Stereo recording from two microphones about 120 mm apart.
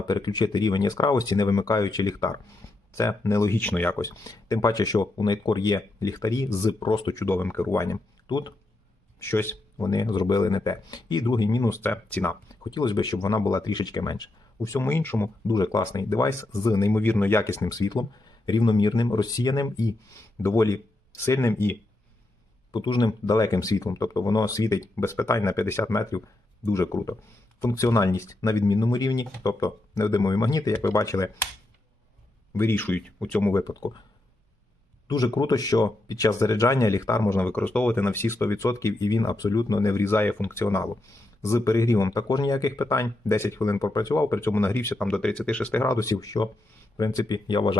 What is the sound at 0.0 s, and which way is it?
Speech, 35° left (ahead or behind).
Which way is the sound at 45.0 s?
10° left (ahead or behind).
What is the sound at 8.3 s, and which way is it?
Speech, 40° left (ahead or behind).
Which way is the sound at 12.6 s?
35° left (ahead or behind).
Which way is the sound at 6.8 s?
40° left (ahead or behind).